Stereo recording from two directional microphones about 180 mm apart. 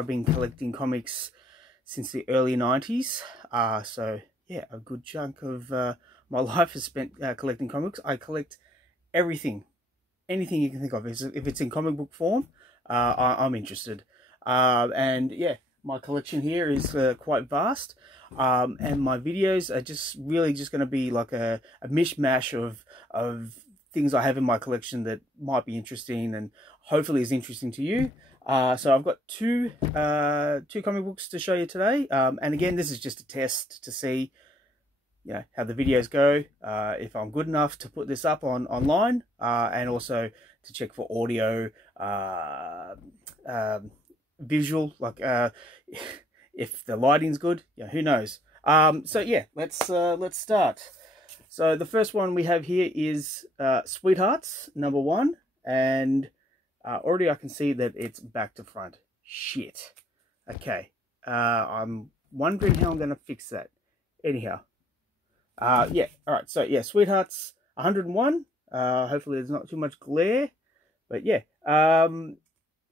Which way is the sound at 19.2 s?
50° left (ahead or behind).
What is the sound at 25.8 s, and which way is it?
Speech, 5° right (ahead or behind).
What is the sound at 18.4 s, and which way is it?
Speech, 25° right (ahead or behind).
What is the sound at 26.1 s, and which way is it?
Speech, 25° right (ahead or behind).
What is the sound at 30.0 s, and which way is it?
Speech, 25° right (ahead or behind).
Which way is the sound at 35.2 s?
10° right (ahead or behind).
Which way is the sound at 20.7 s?
25° right (ahead or behind).